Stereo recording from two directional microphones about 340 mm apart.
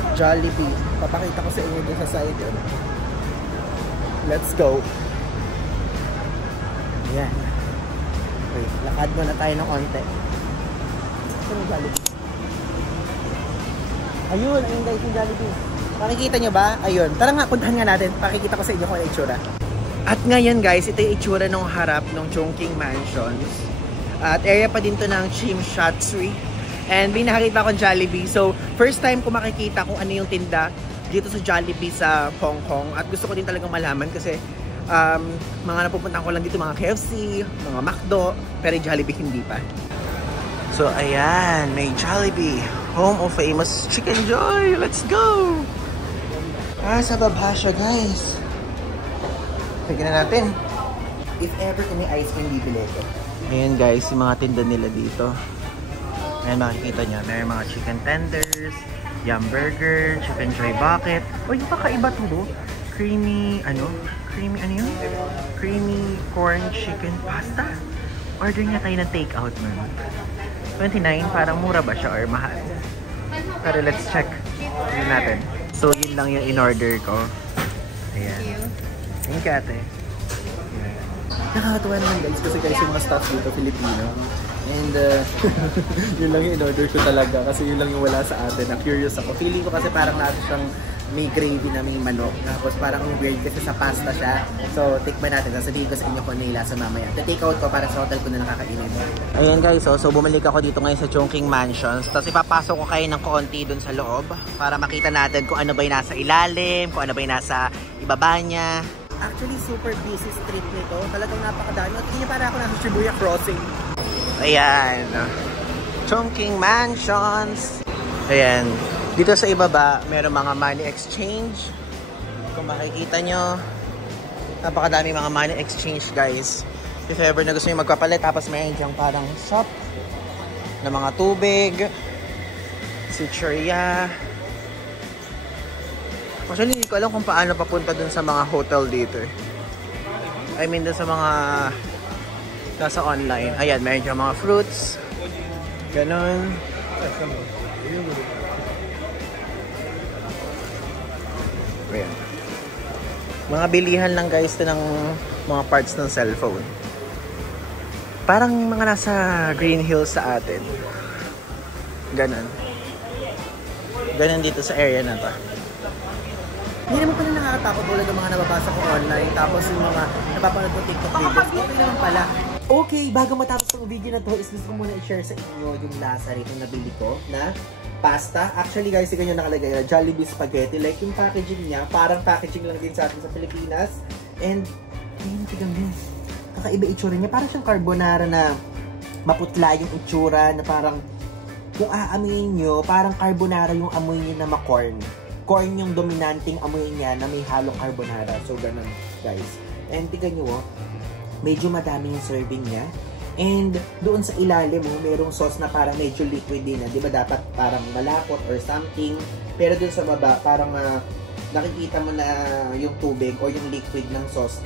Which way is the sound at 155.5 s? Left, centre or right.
Centre.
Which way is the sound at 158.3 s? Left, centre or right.
Centre.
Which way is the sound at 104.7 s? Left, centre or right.
Centre.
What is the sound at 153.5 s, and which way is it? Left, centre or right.
Speech, centre.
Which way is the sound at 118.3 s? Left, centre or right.
Centre.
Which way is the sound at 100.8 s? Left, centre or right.
Centre.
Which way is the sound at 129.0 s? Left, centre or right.
Centre.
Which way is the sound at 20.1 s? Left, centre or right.
Centre.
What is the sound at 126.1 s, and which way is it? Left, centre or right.
Speech, centre.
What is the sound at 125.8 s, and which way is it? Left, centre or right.
Speech, left.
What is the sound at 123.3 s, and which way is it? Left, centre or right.
Speech, centre.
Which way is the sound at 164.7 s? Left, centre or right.
Centre.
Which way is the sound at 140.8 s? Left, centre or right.
Centre.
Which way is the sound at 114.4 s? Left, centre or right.
Centre.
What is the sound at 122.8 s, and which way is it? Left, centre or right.
Speech, left.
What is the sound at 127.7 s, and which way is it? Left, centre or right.
Speech, centre.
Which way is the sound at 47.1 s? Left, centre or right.
Centre.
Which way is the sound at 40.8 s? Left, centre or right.
Centre.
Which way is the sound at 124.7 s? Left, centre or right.
Centre.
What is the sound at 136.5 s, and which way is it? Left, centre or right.
Speech, centre.